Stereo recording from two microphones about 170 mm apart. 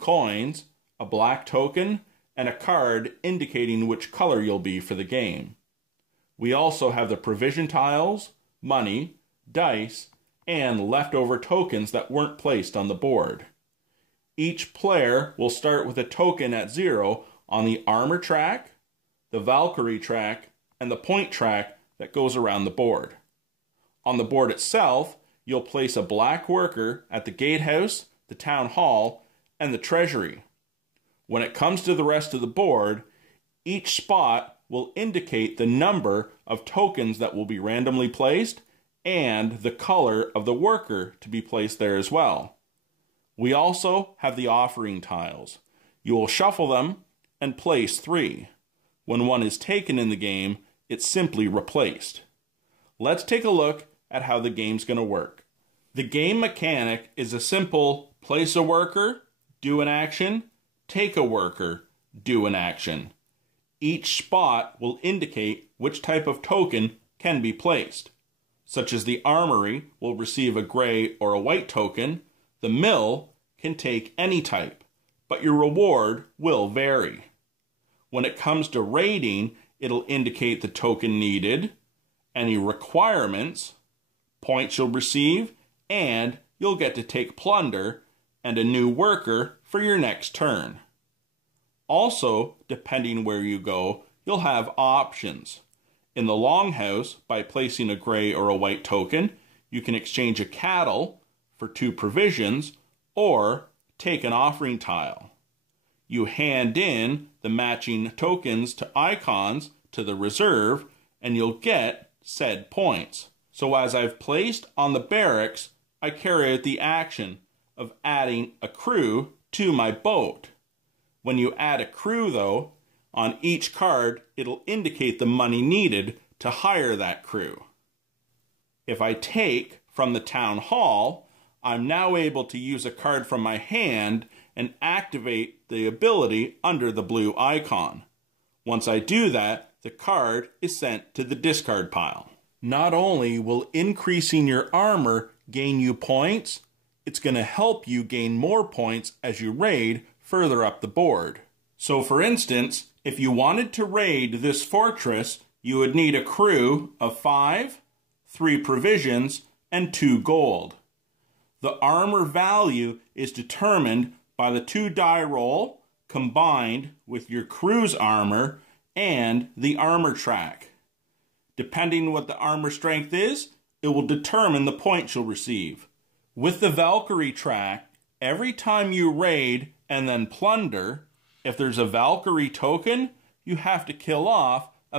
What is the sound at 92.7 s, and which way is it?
Speech, 40° right (ahead or behind).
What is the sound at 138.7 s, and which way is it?
Speech, 45° right (ahead or behind).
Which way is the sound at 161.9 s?
50° right (ahead or behind).